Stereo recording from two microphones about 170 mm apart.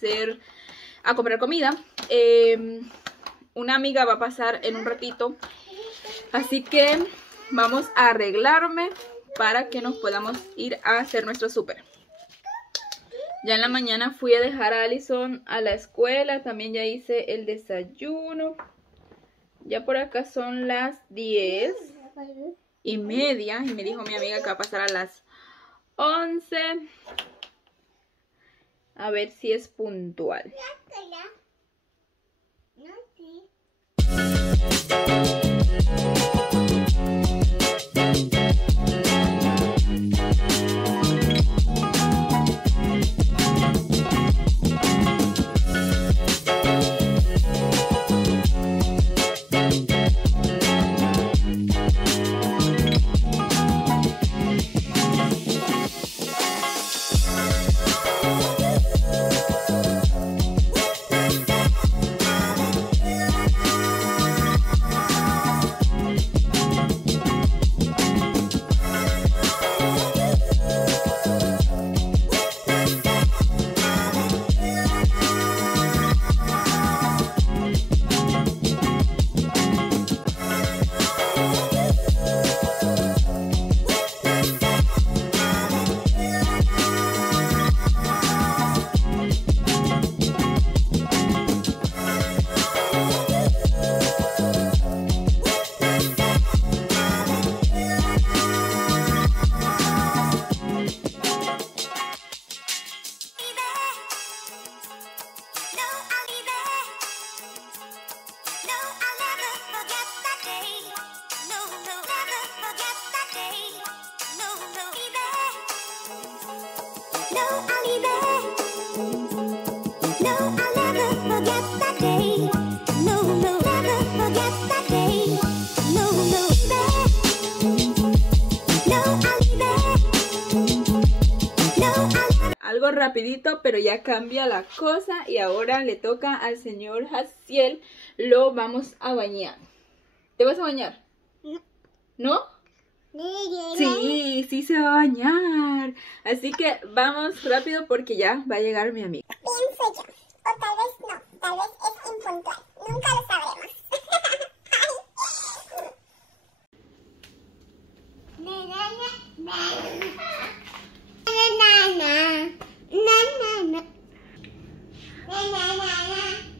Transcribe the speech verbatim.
a comprar comida. Eh, una amiga va a pasar en un ratito, así que vamos a arreglarme para que nos podamos ir a hacer nuestro súper. Ya en la mañana fui a dejar a Allison a la escuela, también ya hice el desayuno. Ya por acá son las diez y media y me dijo mi amiga que va a pasar a las once. A ver si es puntual. Algo rapidito, pero ya cambia la cosa y ahora le toca al señor Jaciel. Lo vamos a bañar. ¿Te vas a bañar? ¿No? Sí, sí se va a bañar. Así que vamos rápido porque ya va a llegar mi amiga. Pienso yo, o tal vez no, tal vez es impuntual, nunca lo sabremos.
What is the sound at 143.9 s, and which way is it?
Speech, 10° left (ahead or behind).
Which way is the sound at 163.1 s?
20° left (ahead or behind).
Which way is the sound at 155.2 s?
5° left (ahead or behind).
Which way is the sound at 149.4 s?
15° left (ahead or behind).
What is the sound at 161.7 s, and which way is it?
Child singing, 65° left (ahead or behind).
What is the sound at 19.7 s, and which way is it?
Speech, 5° left (ahead or behind).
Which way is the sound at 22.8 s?
Centre (ahead or behind).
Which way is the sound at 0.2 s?
5° left (ahead or behind).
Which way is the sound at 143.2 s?
Centre (ahead or behind).